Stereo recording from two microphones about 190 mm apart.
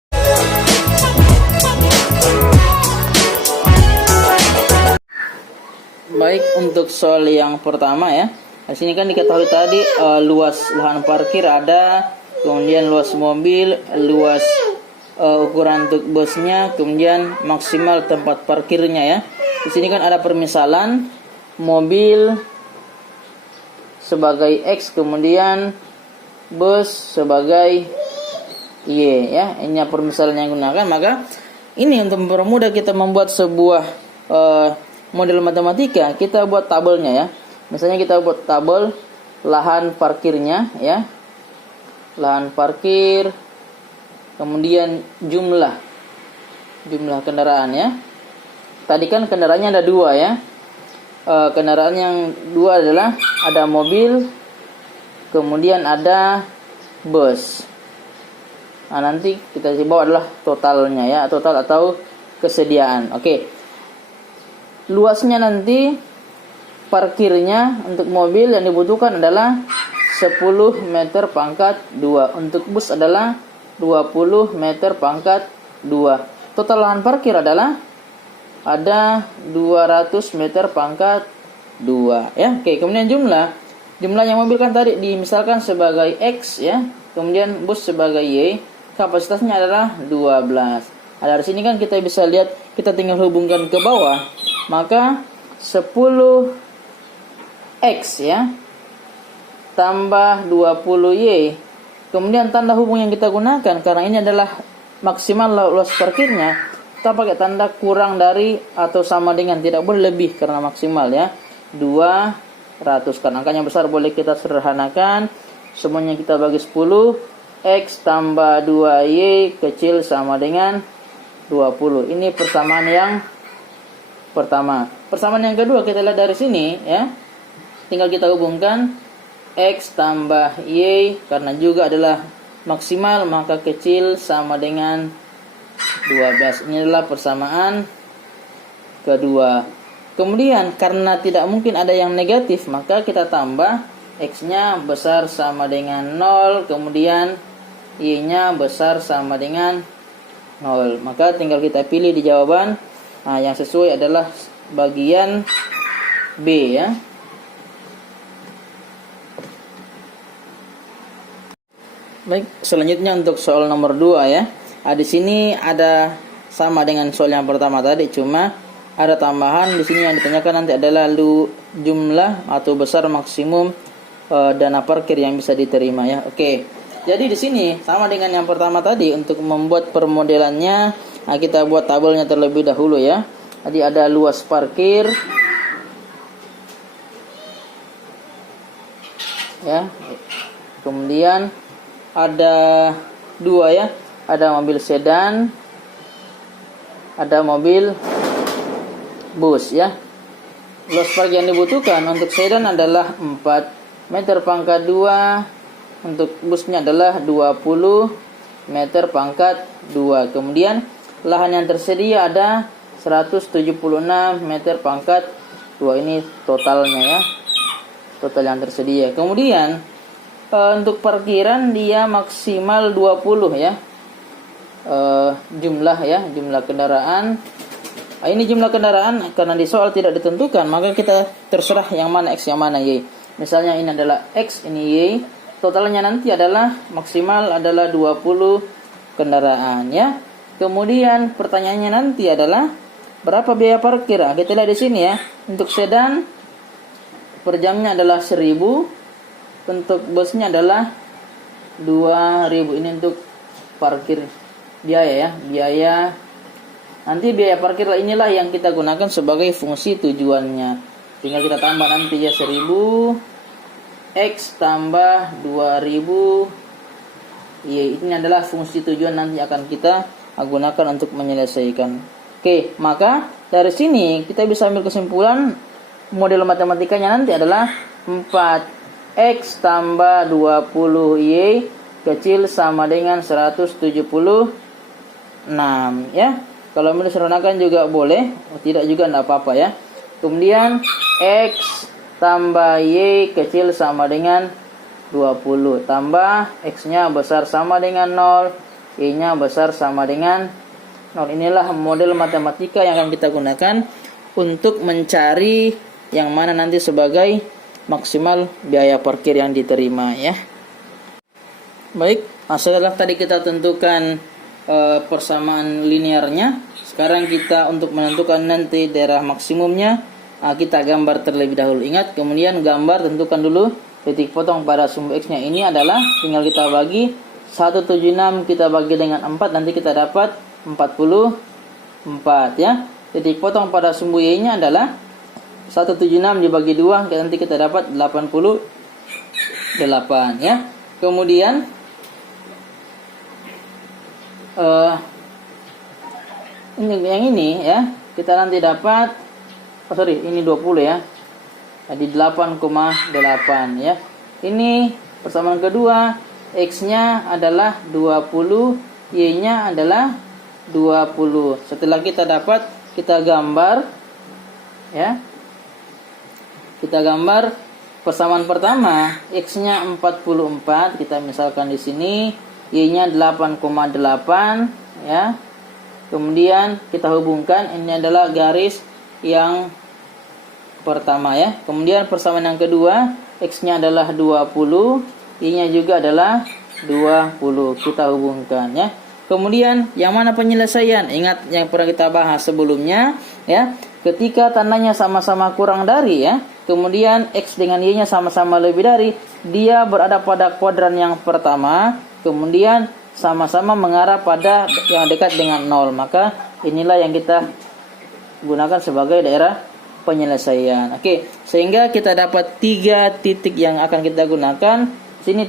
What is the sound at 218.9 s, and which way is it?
Speech, 30° right (ahead or behind).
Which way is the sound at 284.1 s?
30° right (ahead or behind).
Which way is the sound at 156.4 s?
45° right (ahead or behind).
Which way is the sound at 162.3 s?
35° right (ahead or behind).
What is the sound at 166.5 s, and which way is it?
Speech, 35° right (ahead or behind).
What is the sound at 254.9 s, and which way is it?
A woman's voice, 35° right (ahead or behind).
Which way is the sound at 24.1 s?
15° right (ahead or behind).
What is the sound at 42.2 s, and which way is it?
Speech, 20° right (ahead or behind).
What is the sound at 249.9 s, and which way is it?
Speech, 30° right (ahead or behind).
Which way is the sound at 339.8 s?
35° right (ahead or behind).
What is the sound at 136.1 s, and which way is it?
Speech, 35° right (ahead or behind).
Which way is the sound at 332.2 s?
30° right (ahead or behind).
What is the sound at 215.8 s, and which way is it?
Speech, 10° right (ahead or behind).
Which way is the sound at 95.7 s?
10° right (ahead or behind).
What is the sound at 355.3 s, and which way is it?
Speech, 25° right (ahead or behind).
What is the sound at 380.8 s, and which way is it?
Speech, 35° right (ahead or behind).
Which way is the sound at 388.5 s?
30° right (ahead or behind).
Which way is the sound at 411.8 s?
65° right (ahead or behind).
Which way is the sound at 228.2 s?
30° right (ahead or behind).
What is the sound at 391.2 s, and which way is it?
Speech, 60° right (ahead or behind).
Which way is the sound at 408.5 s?
25° right (ahead or behind).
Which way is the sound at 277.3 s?
15° right (ahead or behind).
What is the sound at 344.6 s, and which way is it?
Speech, 30° right (ahead or behind).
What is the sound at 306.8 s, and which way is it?
Speech, 35° right (ahead or behind).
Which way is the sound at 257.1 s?
35° right (ahead or behind).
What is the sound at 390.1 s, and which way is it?
Speech, 60° right (ahead or behind).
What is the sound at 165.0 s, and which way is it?
Speech, 60° right (ahead or behind).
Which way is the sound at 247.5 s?
35° right (ahead or behind).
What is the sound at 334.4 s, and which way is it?
Speech, 25° right (ahead or behind).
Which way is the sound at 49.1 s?
15° right (ahead or behind).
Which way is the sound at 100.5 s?
35° right (ahead or behind).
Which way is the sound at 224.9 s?
25° right (ahead or behind).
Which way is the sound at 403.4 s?
20° right (ahead or behind).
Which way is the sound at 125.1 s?
35° right (ahead or behind).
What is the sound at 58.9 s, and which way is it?
Speech, 15° right (ahead or behind).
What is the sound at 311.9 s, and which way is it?
Speech, 30° right (ahead or behind).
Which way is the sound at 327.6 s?
45° right (ahead or behind).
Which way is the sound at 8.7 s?
45° right (ahead or behind).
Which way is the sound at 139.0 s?
35° right (ahead or behind).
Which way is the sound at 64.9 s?
20° right (ahead or behind).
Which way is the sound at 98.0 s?
25° right (ahead or behind).